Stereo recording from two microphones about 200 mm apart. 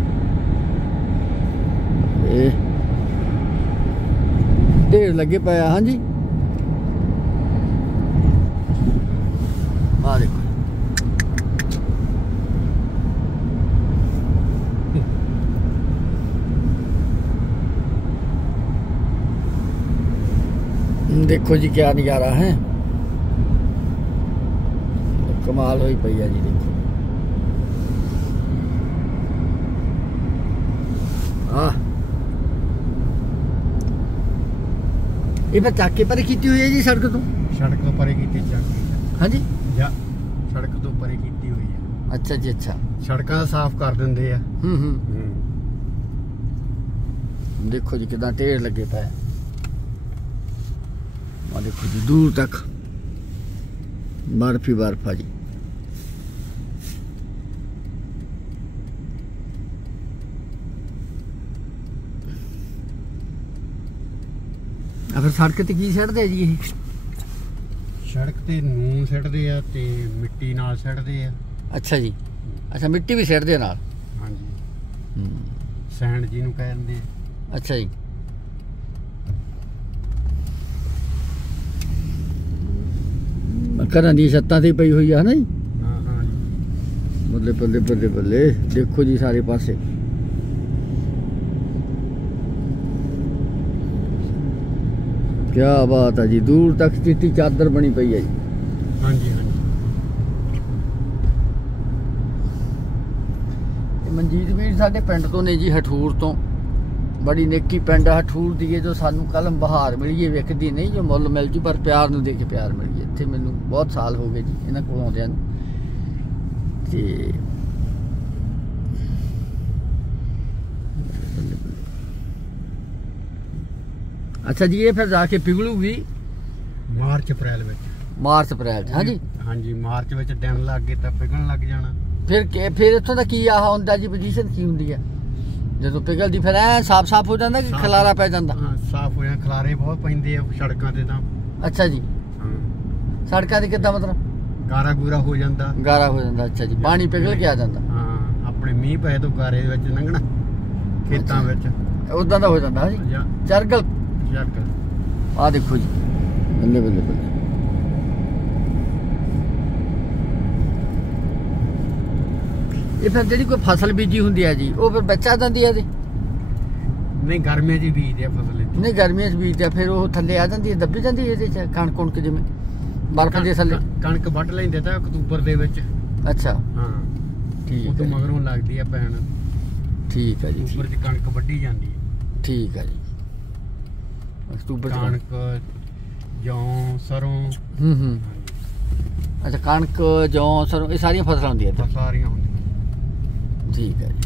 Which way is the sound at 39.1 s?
15° right (ahead or behind).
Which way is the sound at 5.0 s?
Centre (ahead or behind).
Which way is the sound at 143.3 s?
20° right (ahead or behind).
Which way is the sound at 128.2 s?
15° right (ahead or behind).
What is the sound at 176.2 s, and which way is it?
Speech, 20° right (ahead or behind).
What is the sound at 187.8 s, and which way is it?
Speech, 20° right (ahead or behind).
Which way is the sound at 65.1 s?
5° right (ahead or behind).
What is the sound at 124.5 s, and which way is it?
Speech, 5° right (ahead or behind).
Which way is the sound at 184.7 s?
15° right (ahead or behind).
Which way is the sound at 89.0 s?
10° right (ahead or behind).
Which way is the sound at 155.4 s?
15° right (ahead or behind).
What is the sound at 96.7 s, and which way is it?
Speech, 5° right (ahead or behind).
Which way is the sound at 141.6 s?
20° right (ahead or behind).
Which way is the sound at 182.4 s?
20° right (ahead or behind).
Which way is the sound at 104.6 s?
20° right (ahead or behind).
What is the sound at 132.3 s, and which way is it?
Speech, 25° right (ahead or behind).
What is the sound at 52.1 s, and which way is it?
A man's voice, 5° right (ahead or behind).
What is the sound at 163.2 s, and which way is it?
Speech, 20° right (ahead or behind).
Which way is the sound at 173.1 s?
20° right (ahead or behind).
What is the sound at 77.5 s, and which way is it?
Speech, 30° right (ahead or behind).